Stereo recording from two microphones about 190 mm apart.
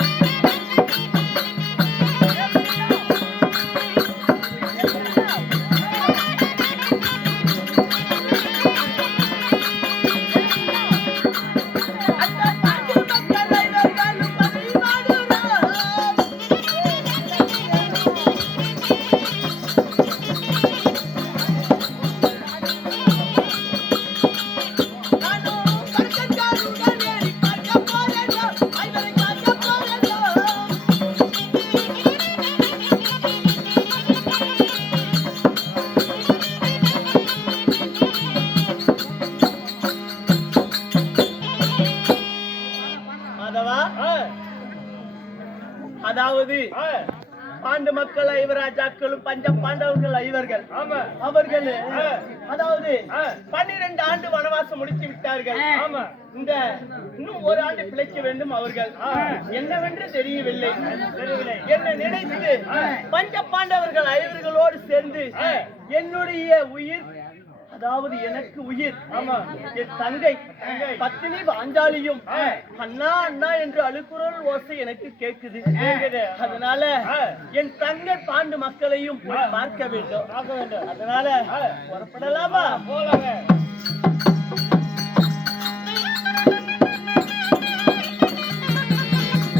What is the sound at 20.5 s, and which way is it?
Music, centre (ahead or behind).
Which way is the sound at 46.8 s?
5° left (ahead or behind).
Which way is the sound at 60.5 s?
60° left (ahead or behind).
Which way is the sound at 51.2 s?
5° right (ahead or behind).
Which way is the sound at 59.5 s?
10° left (ahead or behind).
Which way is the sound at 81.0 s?
Centre (ahead or behind).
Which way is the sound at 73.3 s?
5° left (ahead or behind).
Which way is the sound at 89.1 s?
Centre (ahead or behind).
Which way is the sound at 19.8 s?
10° left (ahead or behind).